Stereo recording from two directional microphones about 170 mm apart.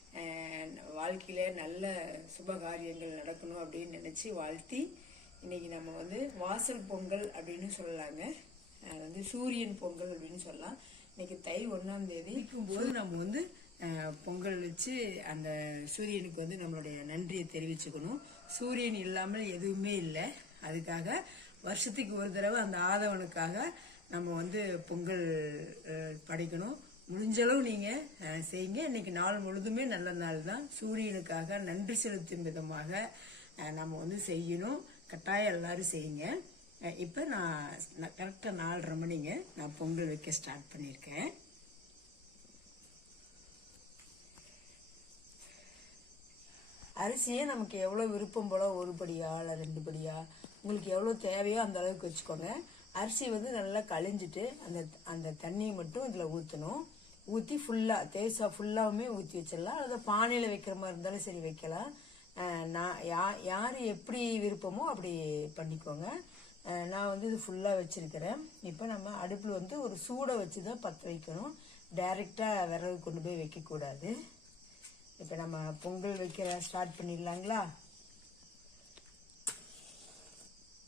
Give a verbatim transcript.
வாழ்க்கையில் நல்ல சுபகாரியங்கள் நடக்கணும் அப்படின்னு நினச்சி வாழ்த்தி இன்றைக்கி நம்ம வந்து வாசல் பொங்கல் அப்படின்னு சொல்லலாங்க. வந்து சூரியன் பொங்கல் அப்படின்னு சொல்லலாம். இன்னைக்கு தை ஒன்றாம் தேதி இருக்கும்போது நம்ம வந்து பொங்கல் வச்சு அந்த சூரியனுக்கு வந்து நம்மளுடைய நன்றியை தெரிவிச்சுக்கணும். சூரியன் இல்லாமல் எதுவுமே இல்லை. அதுக்காக வருஷத்துக்கு ஒரு தடவை அந்த ஆதவனுக்காக நம்ம வந்து பொங்கல் படைக்கணும். முடிஞ்சளவு நீங்கள் செய்யுங்க. இன்னைக்கு நாள் முழுதுமே நல்ல நாள் தான். சூரியனுக்காக நன்றி செலுத்தும் விதமாக நம்ம வந்து செய்யணும். கட்டாயம் எல்லாரும் செய்யுங்க. இப்போ நான் கரெக்டாக நாலரை மணிங்க நான் பொங்கல் வைக்க ஸ்டார்ட் பண்ணியிருக்கேன். அரிசியை நமக்கு எவ்வளோ விருப்பம் போல ஒரு படியா இல்லை ரெண்டு படியா உங்களுக்கு எவ்வளோ தேவையோ அந்த அளவுக்கு வச்சுக்கோங்க. அரிசி வந்து நல்லா கழிஞ்சிட்டு அந்த அந்த தண்ணியை மட்டும் இதில் ஊற்றணும். ஊற்றி ஃபுல்லாக தேசா ஃபுல்லாகவுமே ஊற்றி வச்சிடலாம். அல்லது பானையில் வைக்கிற மாதிரி இருந்தாலும் சரி வைக்கலாம். நான் யா யார் எப்படி விருப்பமோ அப்படி பண்ணிக்கோங்க. நான் வந்து இது ஃபுல்லாக வச்சுருக்கிறேன். இப்போ நம்ம அடுப்பில் வந்து ஒரு சூடை வச்சு தான் பற்ற வைக்கணும். டைரெக்டாக விறகு கொண்டு போய் வைக்கக்கூடாது. இப்போ நம்ம பொங்கல் வைக்கிற ஸ்டார்ட் பண்ணிடலாங்களா?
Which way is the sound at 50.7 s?
30° left (ahead or behind).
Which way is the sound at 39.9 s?
75° right (ahead or behind).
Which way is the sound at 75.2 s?
30° left (ahead or behind).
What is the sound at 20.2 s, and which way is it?
Speech, 90° right.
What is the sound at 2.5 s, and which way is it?
Speech, 40° right (ahead or behind).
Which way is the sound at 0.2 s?
40° right (ahead or behind).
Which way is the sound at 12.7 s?
90° right.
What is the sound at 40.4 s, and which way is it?
Speech, 80° right.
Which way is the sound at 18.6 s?
75° right (ahead or behind).